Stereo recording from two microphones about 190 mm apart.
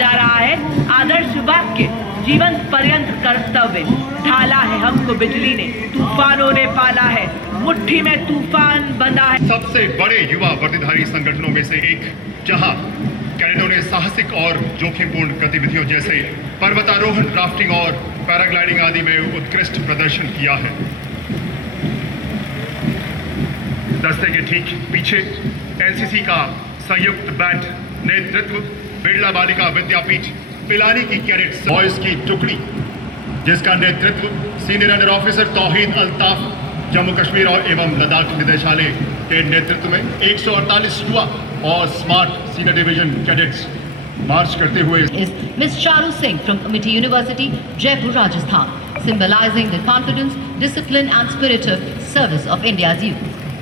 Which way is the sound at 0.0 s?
40° right (ahead or behind).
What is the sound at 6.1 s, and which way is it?
Speech, 35° right (ahead or behind).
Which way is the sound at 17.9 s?
45° right (ahead or behind).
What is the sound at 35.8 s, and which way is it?
A man's voice, 45° right (ahead or behind).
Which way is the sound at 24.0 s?
30° right (ahead or behind).